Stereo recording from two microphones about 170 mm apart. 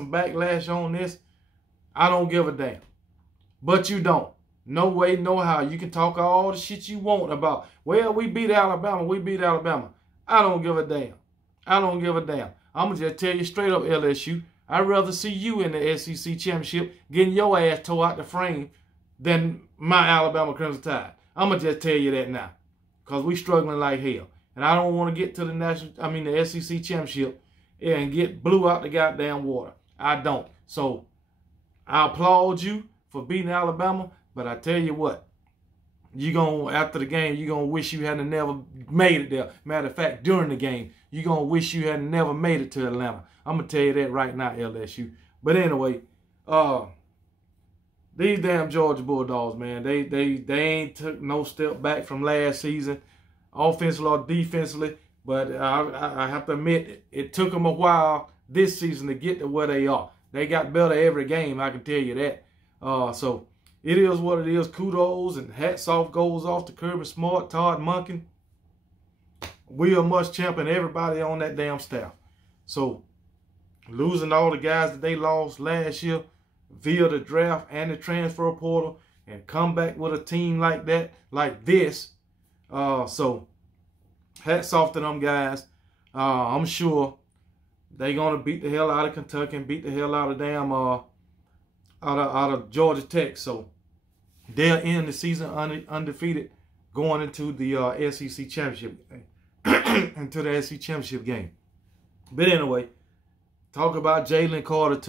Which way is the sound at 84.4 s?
Centre (ahead or behind).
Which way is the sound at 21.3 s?
5° right (ahead or behind).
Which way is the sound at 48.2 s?
Centre (ahead or behind).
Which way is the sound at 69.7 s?
5° right (ahead or behind).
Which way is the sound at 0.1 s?
5° right (ahead or behind).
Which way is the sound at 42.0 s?
5° right (ahead or behind).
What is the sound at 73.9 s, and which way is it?
Speech, 5° right (ahead or behind).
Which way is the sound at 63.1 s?
Centre (ahead or behind).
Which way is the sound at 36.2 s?
Centre (ahead or behind).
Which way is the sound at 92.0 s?
5° right (ahead or behind).